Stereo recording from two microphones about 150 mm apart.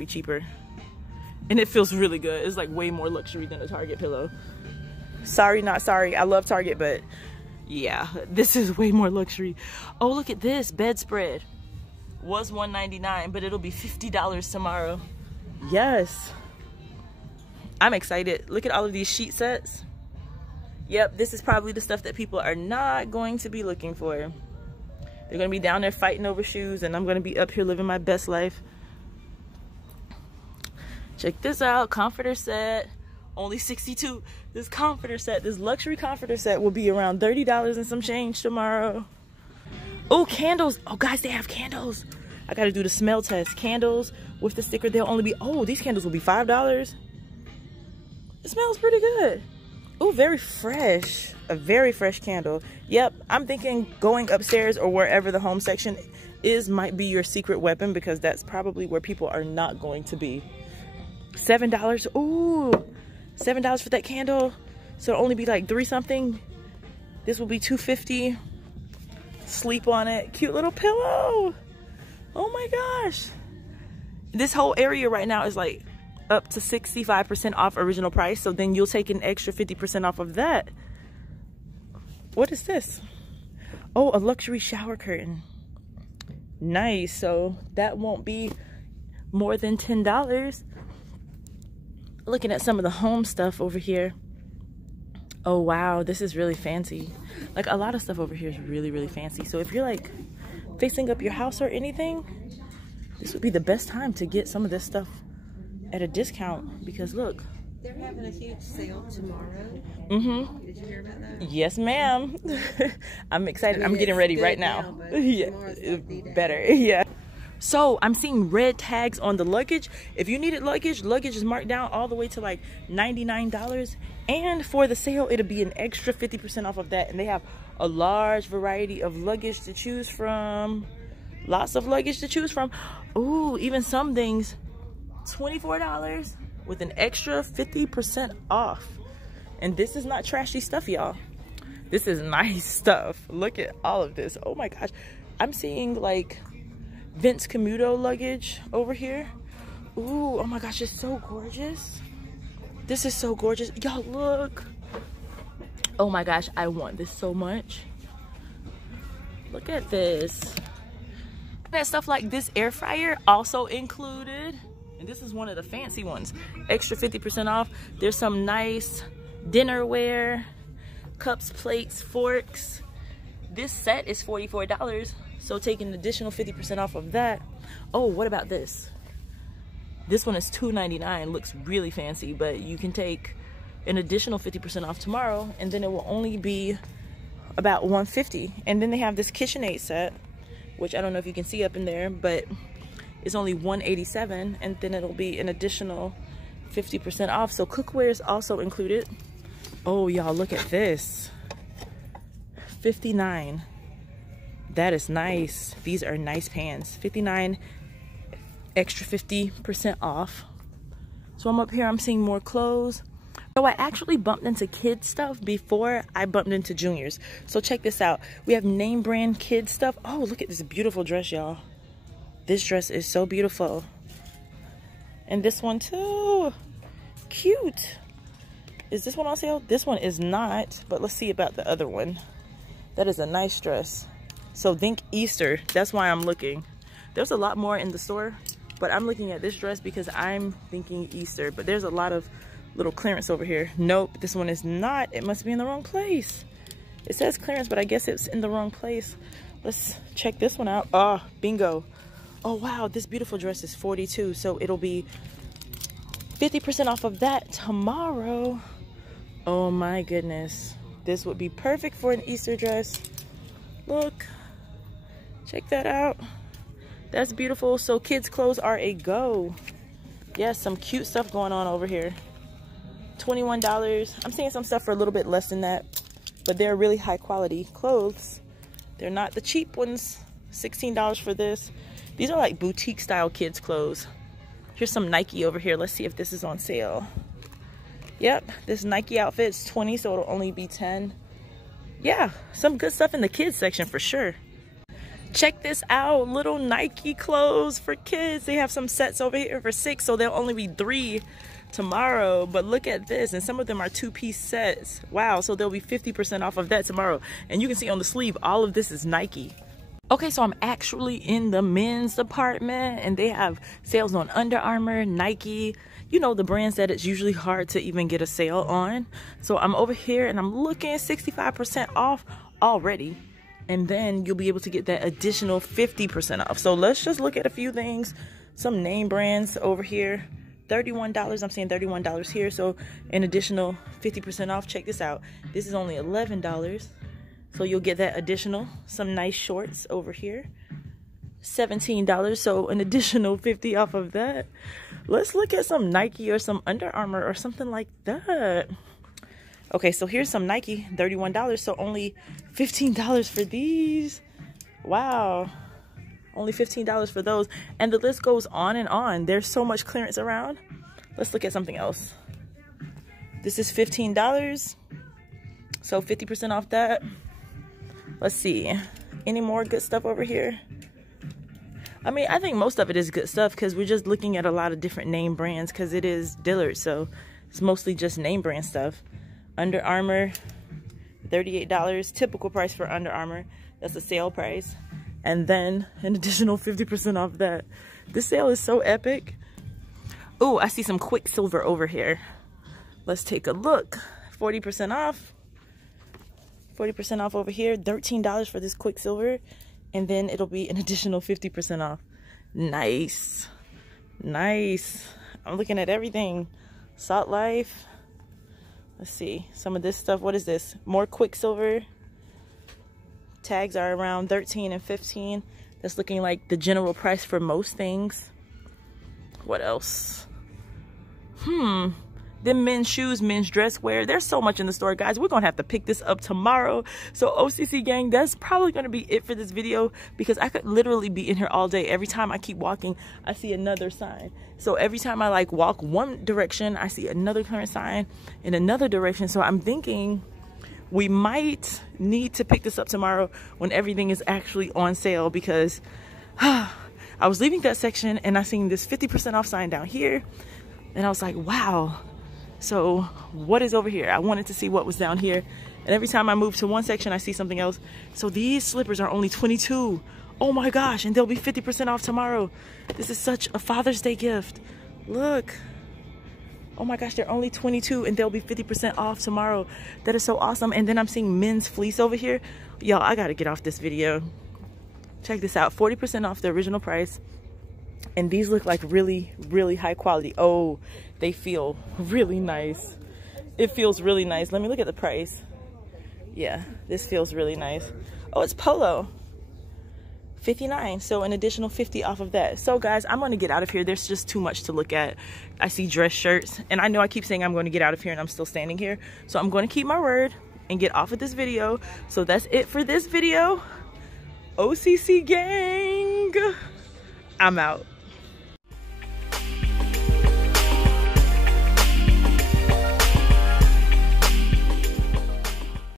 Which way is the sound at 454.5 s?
25° right (ahead or behind).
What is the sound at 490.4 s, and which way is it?
Speech, centre (ahead or behind).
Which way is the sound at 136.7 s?
Centre (ahead or behind).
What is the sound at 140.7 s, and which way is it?
Speech, 15° right (ahead or behind).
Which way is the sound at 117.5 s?
Centre (ahead or behind).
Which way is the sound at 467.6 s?
Centre (ahead or behind).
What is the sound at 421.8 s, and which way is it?
Speech, 10° right (ahead or behind).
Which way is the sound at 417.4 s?
10° right (ahead or behind).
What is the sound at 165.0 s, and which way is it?
Speech, 10° left (ahead or behind).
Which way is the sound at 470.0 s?
20° right (ahead or behind).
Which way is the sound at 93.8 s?
5° right (ahead or behind).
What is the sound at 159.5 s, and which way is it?
Speech, 5° right (ahead or behind).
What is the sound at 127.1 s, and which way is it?
Speech, 5° right (ahead or behind).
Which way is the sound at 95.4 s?
5° right (ahead or behind).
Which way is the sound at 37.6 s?
10° right (ahead or behind).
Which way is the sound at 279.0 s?
5° right (ahead or behind).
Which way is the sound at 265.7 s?
Centre (ahead or behind).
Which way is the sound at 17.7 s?
Centre (ahead or behind).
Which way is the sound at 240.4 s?
15° right (ahead or behind).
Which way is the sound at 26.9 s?
10° left (ahead or behind).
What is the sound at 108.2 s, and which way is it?
A woman's voice, 90° left.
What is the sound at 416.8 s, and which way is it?
Speech, 10° left (ahead or behind).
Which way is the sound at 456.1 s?
Centre (ahead or behind).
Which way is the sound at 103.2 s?
20° right (ahead or behind).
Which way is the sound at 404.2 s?
5° left (ahead or behind).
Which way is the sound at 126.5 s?
30° right (ahead or behind).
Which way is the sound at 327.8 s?
20° right (ahead or behind).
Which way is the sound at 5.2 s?
15° right (ahead or behind).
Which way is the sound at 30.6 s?
Centre (ahead or behind).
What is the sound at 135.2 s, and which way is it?
Speech, 15° left (ahead or behind).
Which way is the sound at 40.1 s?
5° right (ahead or behind).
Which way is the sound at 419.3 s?
Centre (ahead or behind).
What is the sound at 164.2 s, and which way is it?
Vehicle, 10° left (ahead or behind).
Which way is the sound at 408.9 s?
10° right (ahead or behind).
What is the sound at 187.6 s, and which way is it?
Speech, 20° right (ahead or behind).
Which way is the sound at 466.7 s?
10° left (ahead or behind).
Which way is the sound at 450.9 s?
Centre (ahead or behind).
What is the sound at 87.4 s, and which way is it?
Speech, 15° left (ahead or behind).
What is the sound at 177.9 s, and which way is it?
Speech, 20° left (ahead or behind).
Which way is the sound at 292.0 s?
10° left (ahead or behind).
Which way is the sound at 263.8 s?
5° left (ahead or behind).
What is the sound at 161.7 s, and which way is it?
Speech, centre (ahead or behind).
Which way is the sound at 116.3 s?
15° right (ahead or behind).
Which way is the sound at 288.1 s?
15° left (ahead or behind).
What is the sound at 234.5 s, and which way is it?
Speech, 15° right (ahead or behind).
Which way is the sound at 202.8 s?
30° right (ahead or behind).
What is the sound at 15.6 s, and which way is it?
Speech, 20° right (ahead or behind).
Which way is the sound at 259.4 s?
10° right (ahead or behind).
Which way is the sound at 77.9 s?
5° left (ahead or behind).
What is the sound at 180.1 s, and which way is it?
Speech, 15° left (ahead or behind).